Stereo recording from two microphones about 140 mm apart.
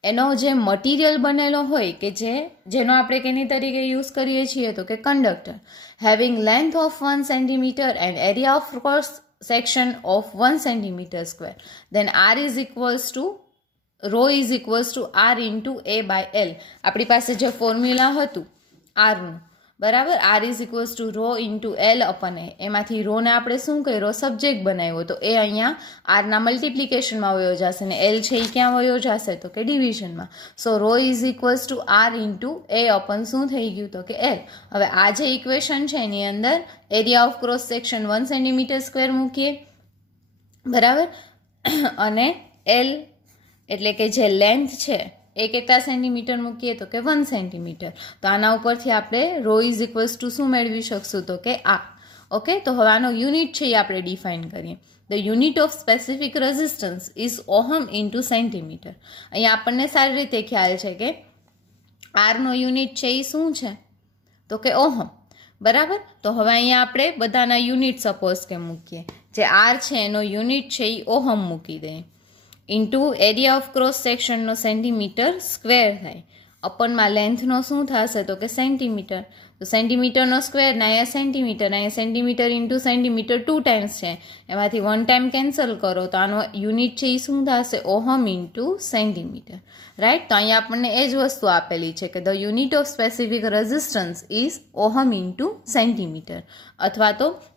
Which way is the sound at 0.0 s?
30° left (ahead or behind).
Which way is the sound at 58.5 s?
35° left (ahead or behind).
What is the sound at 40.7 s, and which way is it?
A woman's voice, 35° left (ahead or behind).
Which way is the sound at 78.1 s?
35° left (ahead or behind).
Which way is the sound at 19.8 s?
35° left (ahead or behind).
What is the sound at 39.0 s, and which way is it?
Speech, 25° left (ahead or behind).